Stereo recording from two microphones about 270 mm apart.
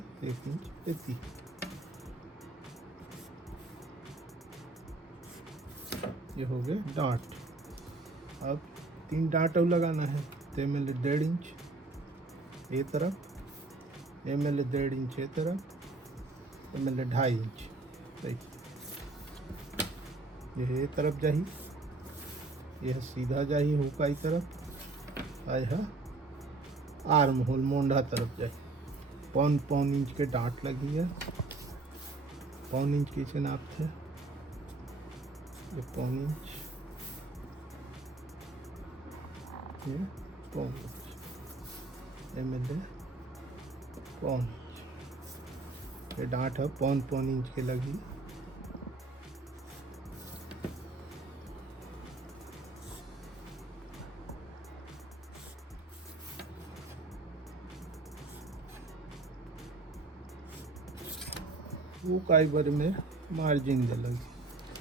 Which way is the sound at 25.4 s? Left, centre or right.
Right.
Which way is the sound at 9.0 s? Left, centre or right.
Right.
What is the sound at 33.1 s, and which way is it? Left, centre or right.
Speech, right.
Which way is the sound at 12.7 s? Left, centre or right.
Right.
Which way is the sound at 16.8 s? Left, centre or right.
Right.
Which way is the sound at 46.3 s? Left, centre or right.
Right.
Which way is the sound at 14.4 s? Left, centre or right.
Right.